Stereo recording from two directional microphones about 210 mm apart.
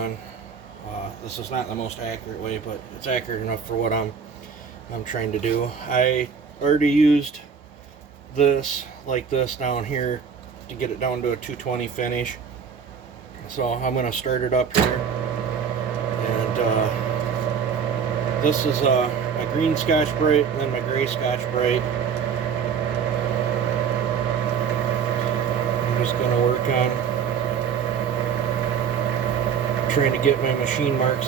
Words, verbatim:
Uh, this is not the most accurate way, but it's accurate enough for what I'm I'm trying to do. I already used this like this down here to get it down to a two twenty finish. So I'm going to start it up here. And uh, this is uh, my green Scotch-Brite and then my gray Scotch-Brite. I'm just going to work on trying to get my machine marks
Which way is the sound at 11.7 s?
40° left (ahead or behind).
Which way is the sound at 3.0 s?
40° left (ahead or behind).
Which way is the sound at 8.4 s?
35° left (ahead or behind).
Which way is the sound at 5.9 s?
40° left (ahead or behind).